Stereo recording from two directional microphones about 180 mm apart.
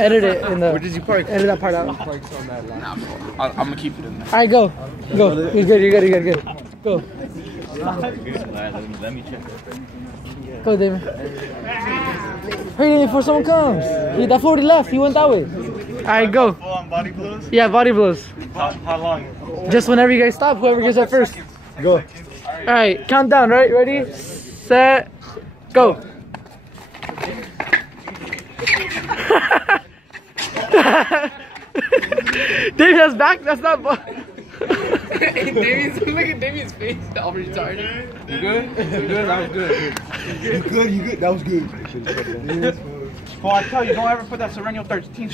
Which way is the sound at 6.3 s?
35° right (ahead or behind).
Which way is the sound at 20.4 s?
30° right (ahead or behind).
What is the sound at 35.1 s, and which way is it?
Speech, 60° right (ahead or behind).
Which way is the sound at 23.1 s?
10° left (ahead or behind).